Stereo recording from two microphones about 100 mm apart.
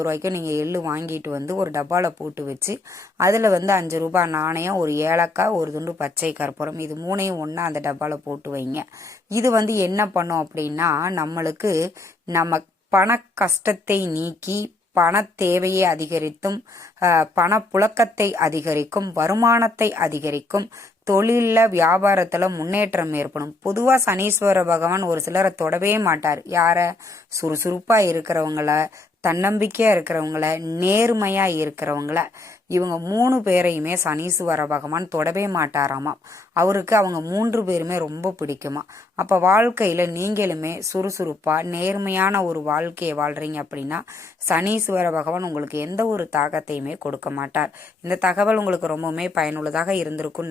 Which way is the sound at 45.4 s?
35° right (ahead or behind).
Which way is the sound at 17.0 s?
30° right (ahead or behind).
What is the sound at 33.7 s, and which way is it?
A woman's voice, 20° right (ahead or behind).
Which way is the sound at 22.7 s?
20° right (ahead or behind).